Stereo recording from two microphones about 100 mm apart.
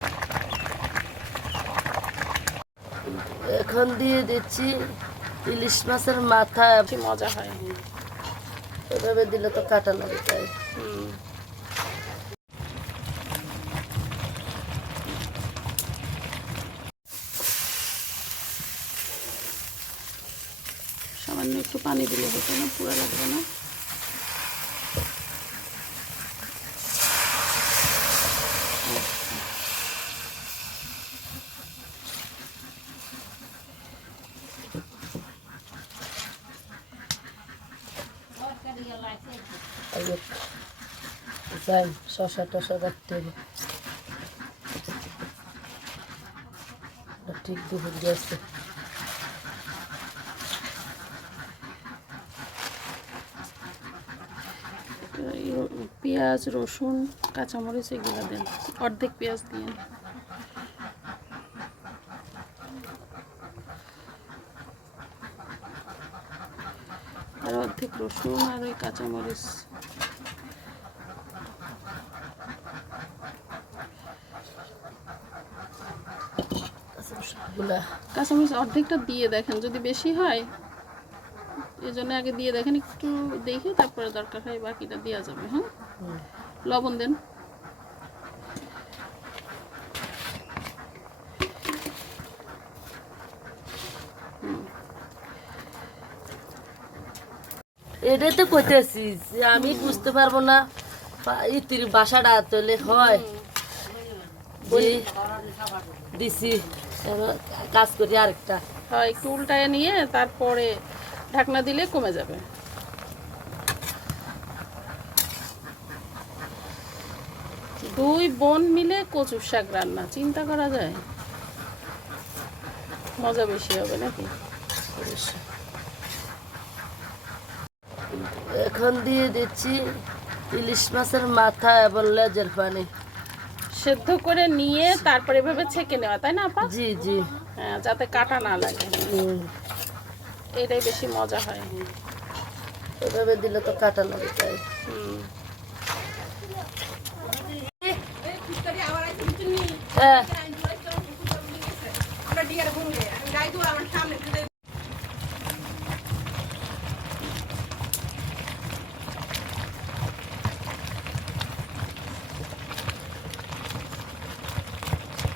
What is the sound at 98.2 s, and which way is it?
Speech, 5° right (ahead or behind).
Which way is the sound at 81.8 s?
5° right (ahead or behind).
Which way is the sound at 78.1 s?
5° right (ahead or behind).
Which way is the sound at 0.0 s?
20° right (ahead or behind).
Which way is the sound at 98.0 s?
20° right (ahead or behind).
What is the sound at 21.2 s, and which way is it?
Speech, 5° left (ahead or behind).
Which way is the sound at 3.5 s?
30° right (ahead or behind).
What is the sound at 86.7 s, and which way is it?
Speech, 10° right (ahead or behind).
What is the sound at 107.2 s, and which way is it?
Speech, 55° right (ahead or behind).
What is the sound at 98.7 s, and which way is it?
Speech, 25° right (ahead or behind).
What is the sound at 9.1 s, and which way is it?
Speech, 30° right (ahead or behind).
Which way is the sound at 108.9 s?
10° right (ahead or behind).